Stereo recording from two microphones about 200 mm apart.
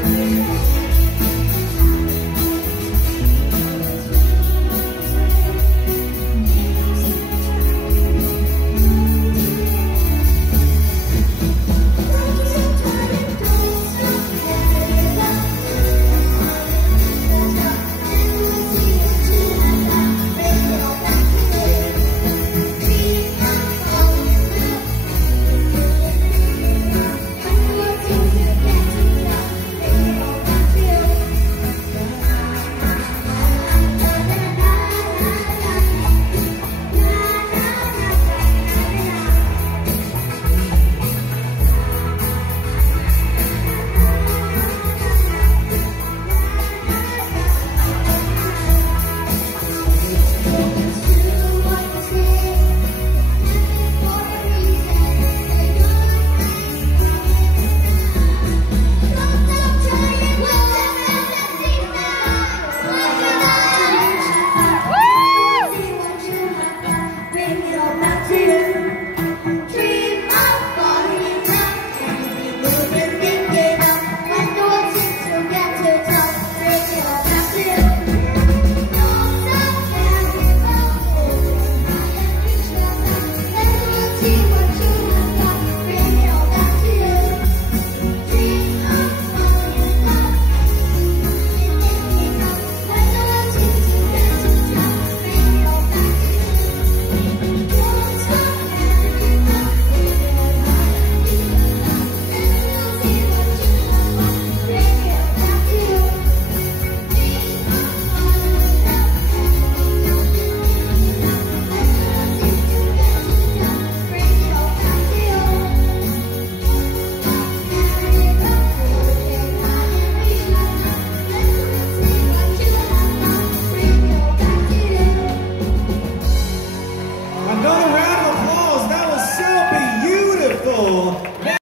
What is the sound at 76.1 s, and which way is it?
Music, 55° left (ahead or behind).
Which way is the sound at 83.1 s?
50° left (ahead or behind).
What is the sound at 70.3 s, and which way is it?
Music, 55° left (ahead or behind).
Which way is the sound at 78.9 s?
55° left (ahead or behind).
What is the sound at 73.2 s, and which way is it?
Music, 55° left (ahead or behind).